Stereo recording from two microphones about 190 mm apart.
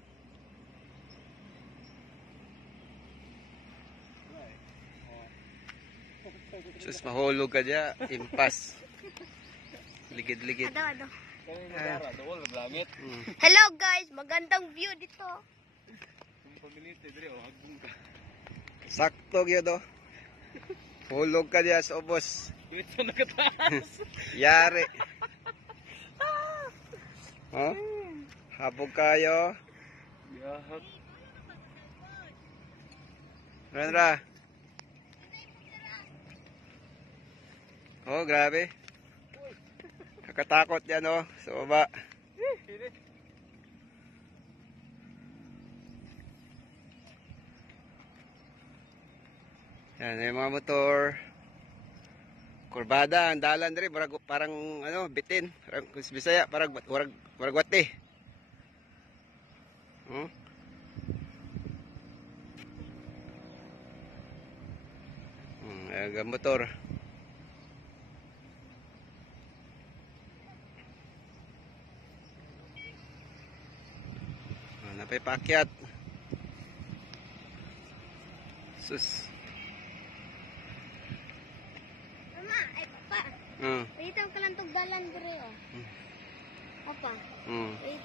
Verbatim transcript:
Sus, mahulog ka dyan. Impas. Ligid-ligid. Ano, ano? Hello guys, magandang view dito. Sakto yun, oh. Hulog ka dyan sa ubos. Dito nakataas. Yari. Oh? Habog kayo. Yahak. Rendra. Oh, grabe. Nakatakot yan, oh, sa baba. Yan, yung mga motor. Kurbada, ang dalan rin, parang, parang ano, bitin. Parang Bisaya, parang warag, waragwati. Hmm? Hmm, ang motor. Napay pakyat. Sus. Mama, ay papa. Uh. Dito ka lang tog dalan dire, oh. Hmm. Papa. Hmm.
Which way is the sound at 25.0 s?
65° right (ahead or behind).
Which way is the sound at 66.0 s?
Centre (ahead or behind).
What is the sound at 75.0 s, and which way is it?
Speech, centre (ahead or behind).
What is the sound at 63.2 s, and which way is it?
Vehicle, 10° right (ahead or behind).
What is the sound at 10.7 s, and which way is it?
Speech, 10° right (ahead or behind).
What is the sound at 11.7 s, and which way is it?
Speech, 15° left (ahead or behind).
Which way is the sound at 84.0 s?
40° left (ahead or behind).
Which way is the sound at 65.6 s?
5° left (ahead or behind).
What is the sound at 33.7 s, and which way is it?
A man's voice, centre (ahead or behind).